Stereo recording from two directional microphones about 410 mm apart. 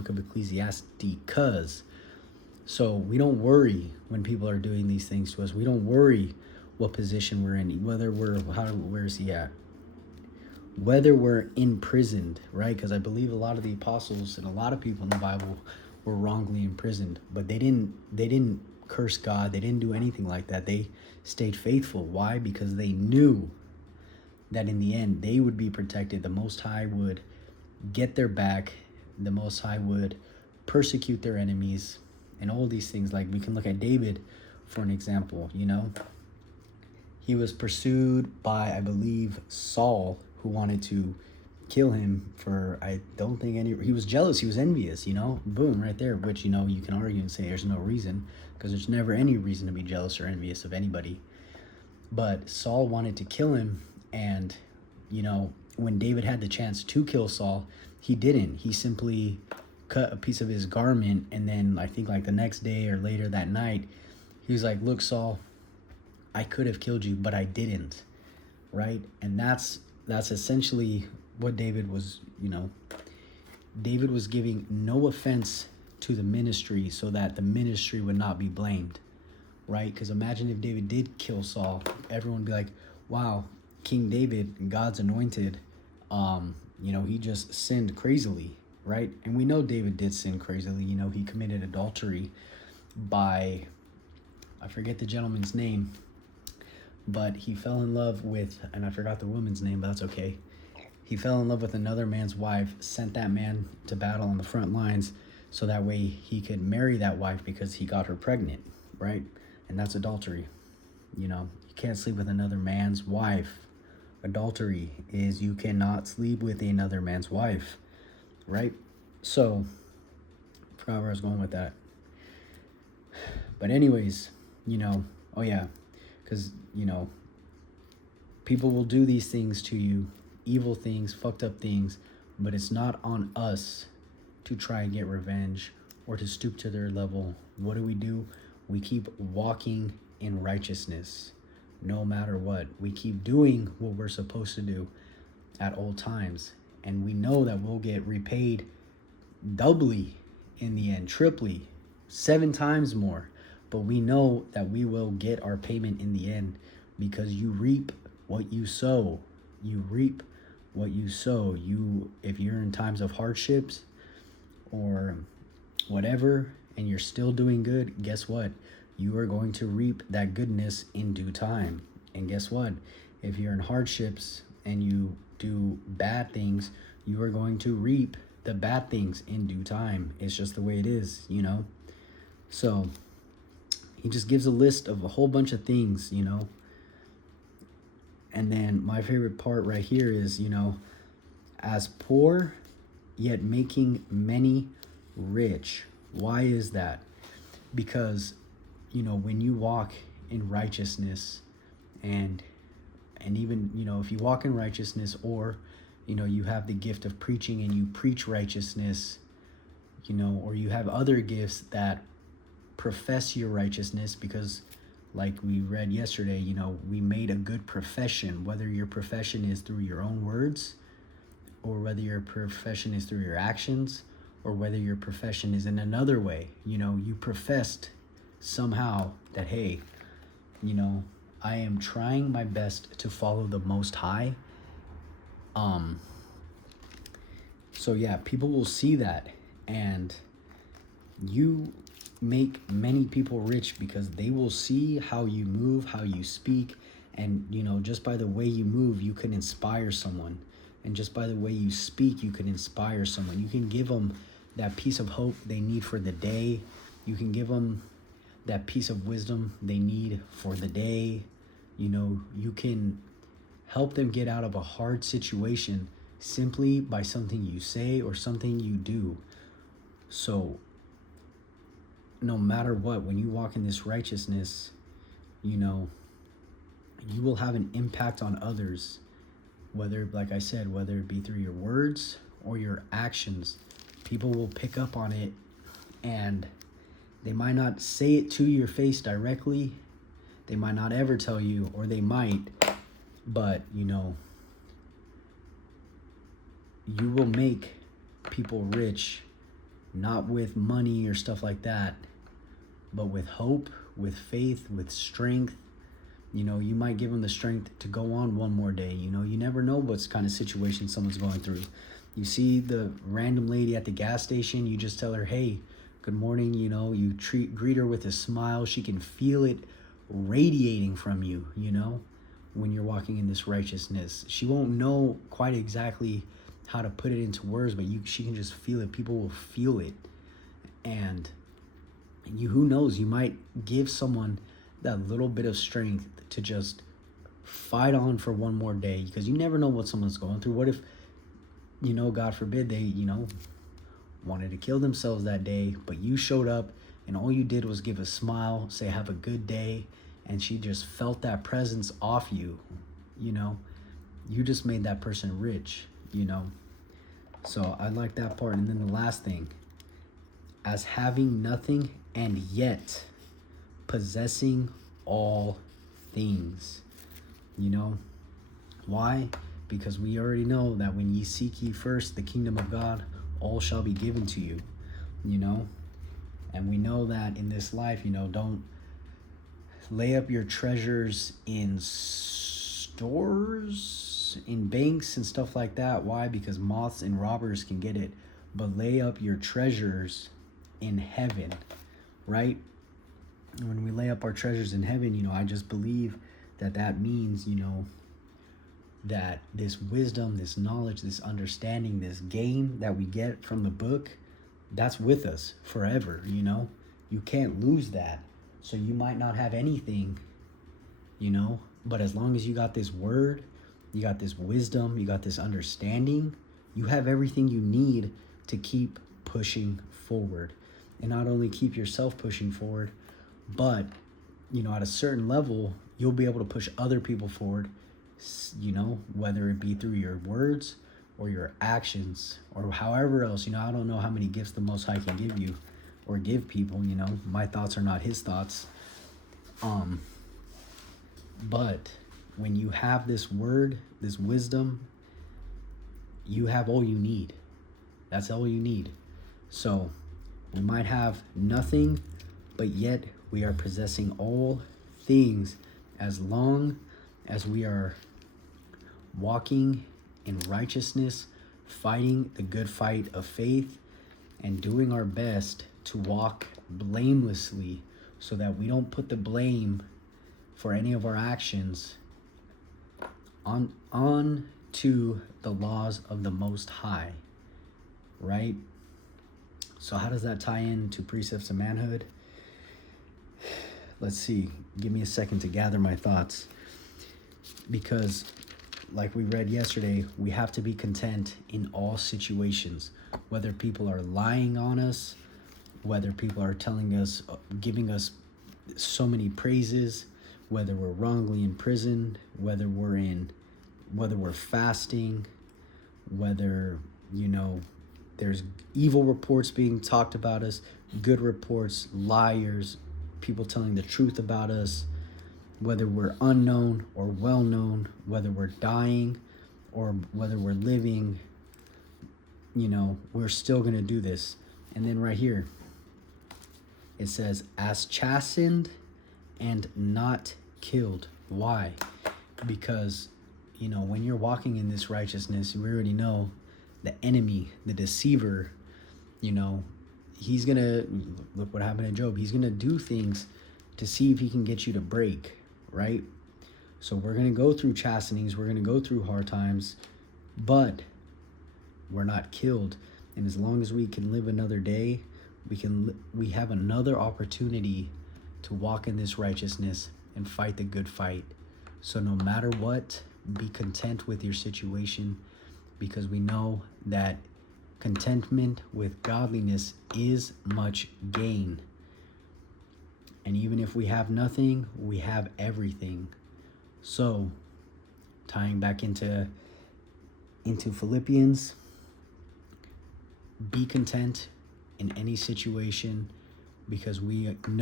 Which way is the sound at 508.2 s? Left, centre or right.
Centre.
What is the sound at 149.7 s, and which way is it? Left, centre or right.
Speech, centre.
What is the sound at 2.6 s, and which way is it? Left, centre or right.
Speech, centre.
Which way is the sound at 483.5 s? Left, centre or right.
Centre.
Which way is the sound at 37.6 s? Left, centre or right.
Centre.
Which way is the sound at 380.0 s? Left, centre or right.
Centre.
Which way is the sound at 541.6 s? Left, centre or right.
Centre.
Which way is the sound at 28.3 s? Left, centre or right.
Centre.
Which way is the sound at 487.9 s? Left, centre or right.
Centre.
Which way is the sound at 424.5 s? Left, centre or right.
Centre.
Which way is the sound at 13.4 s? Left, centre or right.
Left.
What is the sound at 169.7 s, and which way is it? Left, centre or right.
Speech, centre.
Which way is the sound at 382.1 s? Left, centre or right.
Centre.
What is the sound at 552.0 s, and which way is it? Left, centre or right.
Speech, centre.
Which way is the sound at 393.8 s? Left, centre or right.
Centre.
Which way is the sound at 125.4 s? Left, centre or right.
Centre.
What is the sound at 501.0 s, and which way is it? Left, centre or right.
Speech, centre.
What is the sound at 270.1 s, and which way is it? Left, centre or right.
Speech, centre.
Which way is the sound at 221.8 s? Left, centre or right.
Centre.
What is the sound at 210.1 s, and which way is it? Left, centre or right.
Speech, centre.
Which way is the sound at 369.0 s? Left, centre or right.
Centre.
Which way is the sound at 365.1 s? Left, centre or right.
Left.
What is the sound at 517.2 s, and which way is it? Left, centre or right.
Speech, centre.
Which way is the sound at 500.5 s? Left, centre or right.
Left.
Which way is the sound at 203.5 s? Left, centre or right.
Centre.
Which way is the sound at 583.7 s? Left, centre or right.
Centre.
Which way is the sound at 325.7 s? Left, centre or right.
Centre.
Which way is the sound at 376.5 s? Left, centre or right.
Centre.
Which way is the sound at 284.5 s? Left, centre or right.
Centre.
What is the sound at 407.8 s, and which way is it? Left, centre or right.
Speech, left.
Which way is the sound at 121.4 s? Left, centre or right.
Centre.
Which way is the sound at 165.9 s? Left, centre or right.
Centre.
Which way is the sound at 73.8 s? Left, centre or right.
Centre.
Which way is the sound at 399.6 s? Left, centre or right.
Centre.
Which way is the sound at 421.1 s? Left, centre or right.
Centre.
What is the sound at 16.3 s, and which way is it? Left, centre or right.
Speech, centre.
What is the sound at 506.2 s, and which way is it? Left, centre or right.
Speech, centre.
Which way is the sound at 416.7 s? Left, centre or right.
Centre.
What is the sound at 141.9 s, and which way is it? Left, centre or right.
Speech, centre.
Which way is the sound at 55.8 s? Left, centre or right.
Centre.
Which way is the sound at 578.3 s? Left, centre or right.
Centre.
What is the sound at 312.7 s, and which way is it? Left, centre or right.
Speech, centre.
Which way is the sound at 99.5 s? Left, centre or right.
Centre.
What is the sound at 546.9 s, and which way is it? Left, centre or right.
Speech, centre.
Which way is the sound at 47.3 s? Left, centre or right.
Centre.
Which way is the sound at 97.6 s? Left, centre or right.
Left.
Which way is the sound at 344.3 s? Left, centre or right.
Centre.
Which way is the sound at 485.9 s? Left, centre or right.
Left.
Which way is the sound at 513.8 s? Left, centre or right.
Centre.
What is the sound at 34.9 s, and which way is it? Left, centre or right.
Speech, centre.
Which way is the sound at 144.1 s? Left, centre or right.
Centre.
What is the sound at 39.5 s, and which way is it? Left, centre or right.
Speech, centre.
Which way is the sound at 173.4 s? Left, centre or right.
Centre.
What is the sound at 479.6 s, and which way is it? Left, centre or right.
Speech, centre.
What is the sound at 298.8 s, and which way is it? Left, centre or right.
Speech, centre.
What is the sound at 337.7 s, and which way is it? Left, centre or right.
Speech, centre.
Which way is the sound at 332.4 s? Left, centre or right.
Centre.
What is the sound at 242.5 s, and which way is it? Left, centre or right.
Speech, centre.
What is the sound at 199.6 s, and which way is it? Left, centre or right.
Speech, centre.